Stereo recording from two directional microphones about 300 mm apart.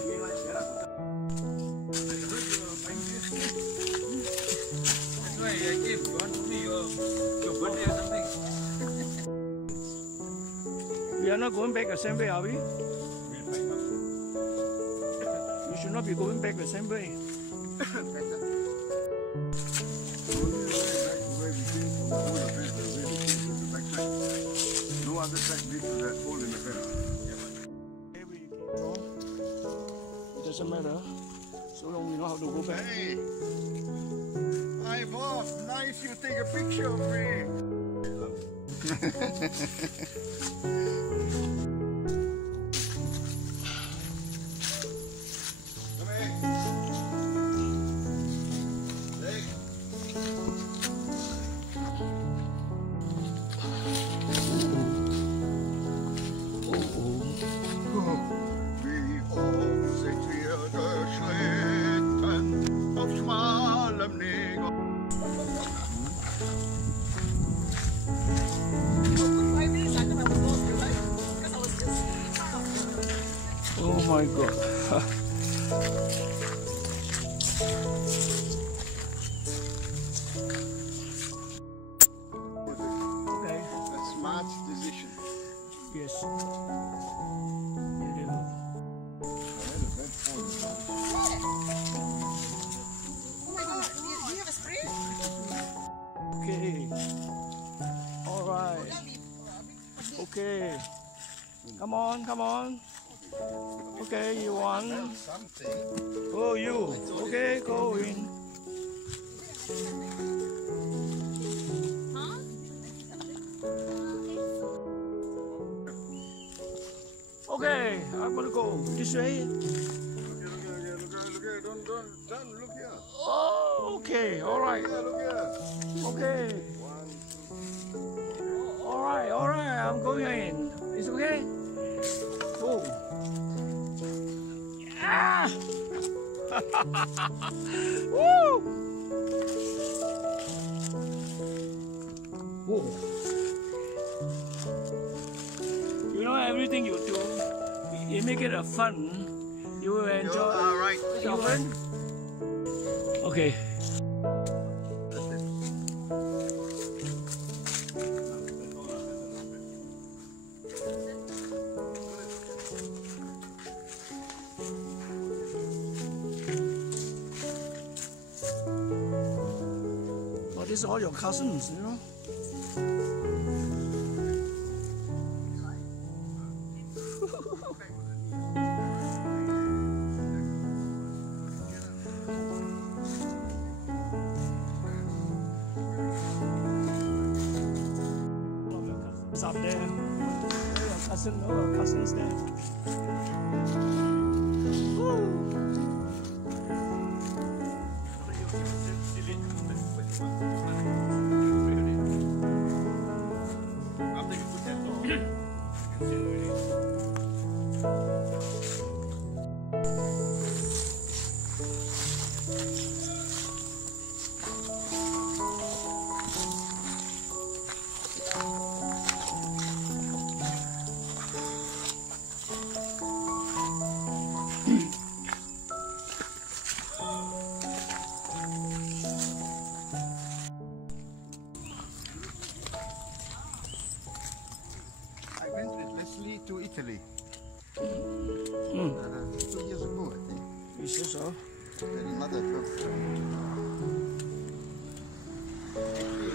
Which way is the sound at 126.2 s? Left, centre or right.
Centre.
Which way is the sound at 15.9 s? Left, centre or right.
Centre.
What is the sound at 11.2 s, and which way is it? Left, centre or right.
Speech, centre.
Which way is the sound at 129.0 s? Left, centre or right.
Centre.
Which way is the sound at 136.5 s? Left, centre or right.
Centre.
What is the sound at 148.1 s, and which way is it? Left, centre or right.
Music, centre.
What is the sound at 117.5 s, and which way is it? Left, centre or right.
Speech, centre.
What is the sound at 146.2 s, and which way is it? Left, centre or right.
Music, centre.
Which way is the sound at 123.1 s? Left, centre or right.
Centre.